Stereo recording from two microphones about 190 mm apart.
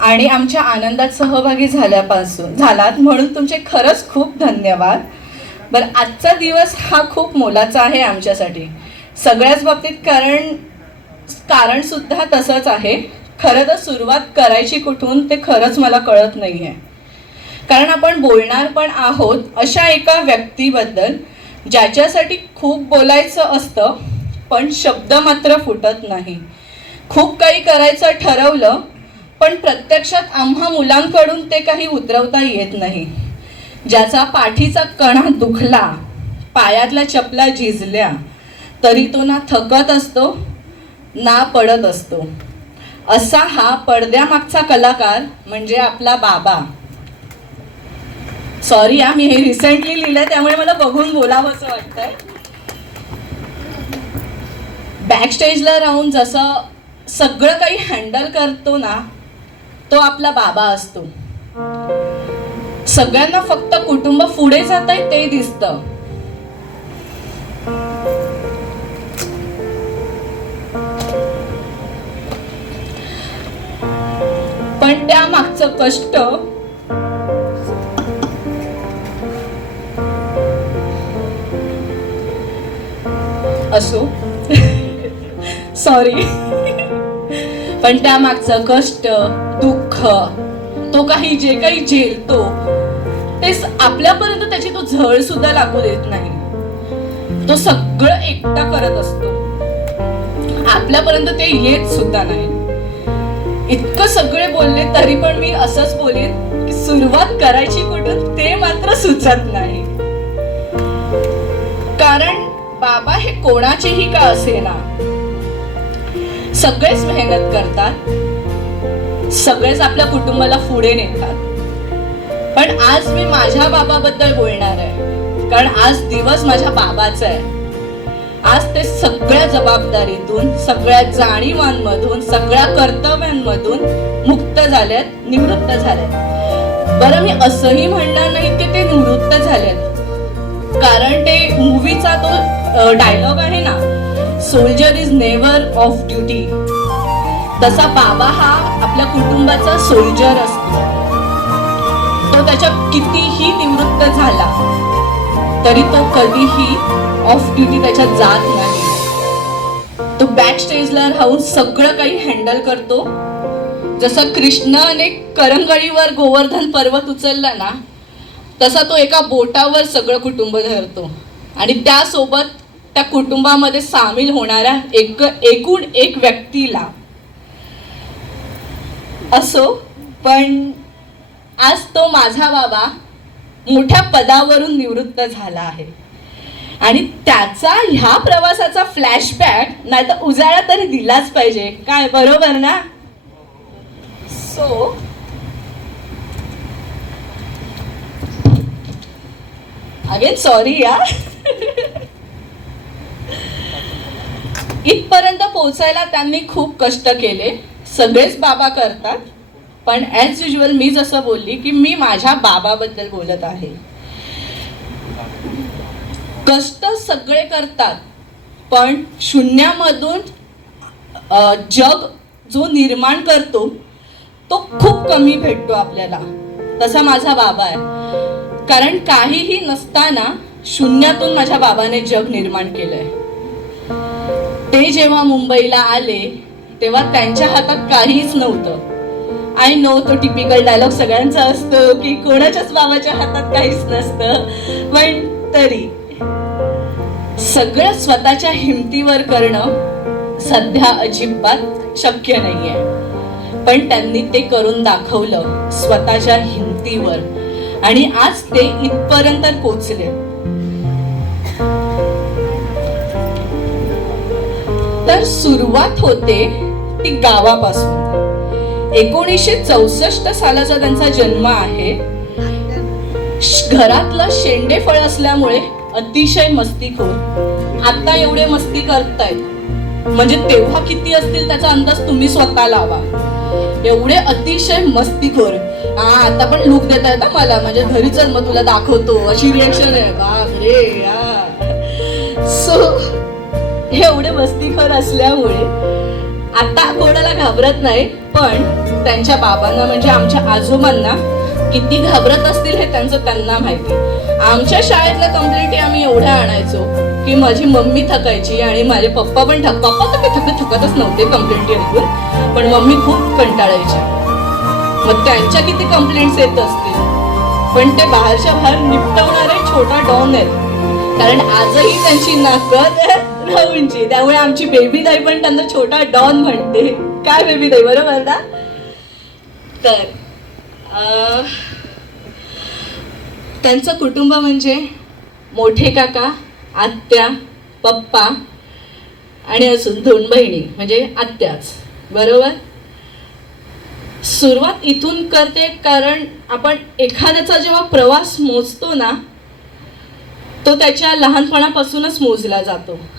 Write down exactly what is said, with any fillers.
आणि आमच्या आनंदात सहभागी झाल्यापासून झालात म्हणून तुमचे खरंच खूप धन्यवाद. बरं, आजचा दिवस हा खूप मोलाचा आहे आमच्यासाठी सगळ्याच बाबतीत, कारण कारण सुद्धा तसंच आहे. खरं तर सुरुवात करायची कुठून ते खरंच मला कळत नाही आहे, कारण आपण बोलणार पण आहोत अशा एका व्यक्तीबद्दल ज्याच्यासाठी खूप बोलायचं असतं पण शब्द मात्र फुटत नाही. खूप काही करायचं ठरवलं पण प्रत्यक्षात आम्हा मुलांकडून ते काही उतरवता येत नाही. ज्याचा पाठीचा कणा दुखला, पायातल्या चपला झिजल्या तरी तो ना थकत असतो ना पडत असतो, असा हा पडद्यामागचा कलाकार म्हणजे आपला बाबा. सॉरी हा, मी हे रिसेंटली लिहिलंय त्यामुळे मला बघून बोलावं असं वाटतंय. बॅक स्टेजला राहून जसं सगळं काही हँडल करतो ना तो आपला बाबा असतो. सगळ्यांना फक्त कुटुंब पुढे जात आहे ते दिसतं. पण त्या मागचं कष्ट असो सॉरी पण त्या मागचं कष्ट, दुःख, तो काही जे काही झेलतो ते आपल्यापर्यंत त्याची तो झळ सुद्धा लागू देत नाही. तो सगळं एकटा करत असतो, आपल्यापर्यंत ते येत सुद्धा नाही. इतकं सगळे बोलले तरी पण मी असंच बोलेन की सुरुवात करायची कुठून ते मात्र सुचत नाही. कारण बाबा हे कोणाचेही का असेना, सगळेच मेहनत करतात, सगळेच आपल्या कुटुंबाला पुढे नेतात. पण आज मी माझ्या बाबाबद्दल बोलणार आहे, कारण आज दिवस माझ्या बाबाचा आहे. आज ते सगळ्या जबाबदारीतून, सगळ्या जाणीवांमधून, सगळ्या कर्तव्यांमधून मुक्त झालेत, निवृत्त झालेत. बरं, मी असंही म्हणणार नाही की ते निवृत्त झालेत, कारण ते मूवीचा तो डायलॉग आहे ना, soldier is never of duty, तसा बाबा हा आपल्या कुटुंबाचा सोल्जर असतो. तो त्याच्या कितीही निवृत्त झाला तरी तो कधीही ऑफ ड्युटी त्याच्यात जात नाही. तो बॅक स्टेजला राहून सगळं काही हँडल करतो. जसं कृष्णाने करंगळीवर गोवर्धन पर्वत उचलला ना, तसा तो एका बोटावर सगळं कुटुंब धरतो आणि त्यासोबत त्या कुटुंबामध्ये सामील होणाऱ्या एक एकूण एक व्यक्तीला. असो, पण आज तो माझा बाबा मोठ्या पदावरून निवृत्त झाला आहे आणि त्याचा ह्या प्रवासाचा फ्लॅशबॅक नाही तर उजाळा तरी दिलाच पाहिजे, काय बरोबर ना? So again sorry यार इथपर्यंत पोहोचायला त्यांनी खूप कष्ट केले. सगळेच बाबा करतात, पण ॲज युजल मी जसं बोलली की मी माझ्या बाबाबद्दल बोलत आहे. कष्ट सगळे करतात, पण शून्यामधून जग जो निर्माण करतो तो खूप कमी भेटतो आपल्याला. तसा माझा बाबा आहे, कारण काहीही नसताना शून्यातून माझ्या बाबाने जग निर्माण केलंय. ते जेव्हा मुंबईला आले तेव्हा त्यांच्या हातात काहीच नव्हतं. आय नो तो टिपिकल डायलॉग सगळ्यांचा असतो की कोणाच्याच बाबाच्या हातात काहीच नसतं, पण तरी सगळं स्वतःच्या हिमतीवर करणं सध्या अजिबात शक्य नाहीये. पण त्यांनी ते करून दाखवलं स्वतःच्या हिमतीवर, आणि आज ते इथपर्यंत पोचले. तर सुरुवात होते ती गावापासून. एकोणीसशे चौसष्ट सालाचा त्यांचा जन्म आहे. घरातलं शेंडेफळ असल्यामुळे अतिशय मस्तीखोर. आता एवढे मस्ती करतायत, म्हणजे तेव्हा किती असतील त्याचा अंदाज तुम्ही स्वतः लावा. एवढे अतिशय मस्तीखोर. हा आता पण लुक देता येत मला, म्हणजे घरी चल मग तुला दाखवतो, अशी रिएक्शन आहे. बापरे या. सो हे एवढे मस्तीखोर असल्यामुळे आता कोणाला घाबरत नाही, पण त्यांच्या बाबांना म्हणजे आमच्या आजोबांना किती घाबरत असतील हे त्यांचं त्यांना माहिती. आमच्या शाळेतल्या कंप्लेंटी आम्ही एवढ्या आणायचो की माझी मम्मी थकायची आणि माझे पप्पा पण थक पप्पा तर थक थकतच नव्हते कंप्लेंटी ऐकून, पण मम्मी खूप कंटाळायची. मग त्यांच्या किती कंप्लेंट्स येत असतील, पण ते बाहेरच्या बाहेर निपटवणारे छोटा डॉन आहेत. कारण आजही त्यांची नाकद राहूनची, त्यामुळे आमची बेबी ताई पण त्यांना छोटा डॉन म्हणते. काय बेबी ताई, बरोबर ना? तर त्यांचं कुटुंब म्हणजे मोठे काका, आत्या, पप्पा आणि अजून दोन बहिणी म्हणजे आत्याच, बरोबर. सुरुवात इथून करते, कारण आपण एखाद्याचा जेव्हा प्रवास मोजतो ना तो त्याच्या लहानपणापासूनच मोजला जातो.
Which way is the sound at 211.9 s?
30° right (ahead or behind).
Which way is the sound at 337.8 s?
25° right (ahead or behind).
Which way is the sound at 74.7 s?
30° right (ahead or behind).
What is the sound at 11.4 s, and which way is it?
A woman's voice, 30° right (ahead or behind).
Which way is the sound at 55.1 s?
30° right (ahead or behind).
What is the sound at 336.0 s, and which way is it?
A woman's voice, 25° right (ahead or behind).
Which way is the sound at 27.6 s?
30° right (ahead or behind).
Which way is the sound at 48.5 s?
30° right (ahead or behind).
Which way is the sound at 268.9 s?
30° right (ahead or behind).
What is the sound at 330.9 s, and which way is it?
Speech, 75° left (ahead or behind).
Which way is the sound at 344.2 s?
25° right (ahead or behind).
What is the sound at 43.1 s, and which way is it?
A woman's voice, 30° right (ahead or behind).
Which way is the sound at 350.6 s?
25° right (ahead or behind).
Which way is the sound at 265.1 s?
35° right (ahead or behind).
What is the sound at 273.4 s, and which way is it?
Speech, 30° right (ahead or behind).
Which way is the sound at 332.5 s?
75° left (ahead or behind).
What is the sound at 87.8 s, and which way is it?
A woman's voice, 30° right (ahead or behind).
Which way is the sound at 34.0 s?
30° right (ahead or behind).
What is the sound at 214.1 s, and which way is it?
Vehicle, 30° right (ahead or behind).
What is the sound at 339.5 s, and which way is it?
A woman's voice, 25° right (ahead or behind).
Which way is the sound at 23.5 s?
30° right (ahead or behind).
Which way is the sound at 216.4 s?
30° right (ahead or behind).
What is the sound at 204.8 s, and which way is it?
A woman's voice, 30° right (ahead or behind).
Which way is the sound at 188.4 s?
30° right (ahead or behind).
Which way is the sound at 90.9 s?
30° right (ahead or behind).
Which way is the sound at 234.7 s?
30° right (ahead or behind).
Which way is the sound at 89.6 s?
30° right (ahead or behind).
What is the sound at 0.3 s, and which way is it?
A woman's voice, 25° right (ahead or behind).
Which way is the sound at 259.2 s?
30° right (ahead or behind).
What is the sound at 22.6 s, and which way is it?
A woman's voice, 30° right (ahead or behind).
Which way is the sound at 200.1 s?
30° right (ahead or behind).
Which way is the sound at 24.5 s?
30° right (ahead or behind).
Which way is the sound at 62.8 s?
30° right (ahead or behind).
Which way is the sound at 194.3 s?
30° right (ahead or behind).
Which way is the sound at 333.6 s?
55° left (ahead or behind).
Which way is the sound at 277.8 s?
30° right (ahead or behind).